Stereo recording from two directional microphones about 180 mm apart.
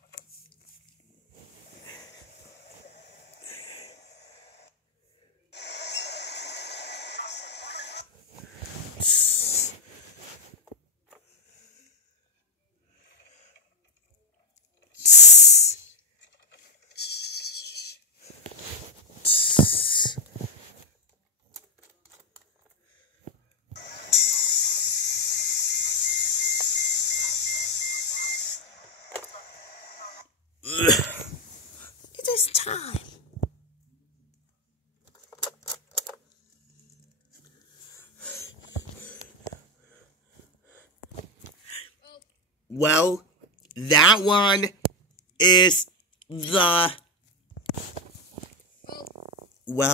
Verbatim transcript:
It is time. Well, that one is the... Well...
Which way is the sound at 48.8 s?
55° left (ahead or behind).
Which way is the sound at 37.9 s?
10° left (ahead or behind).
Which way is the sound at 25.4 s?
70° left (ahead or behind).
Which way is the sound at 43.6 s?
25° left (ahead or behind).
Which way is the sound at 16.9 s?
65° left (ahead or behind).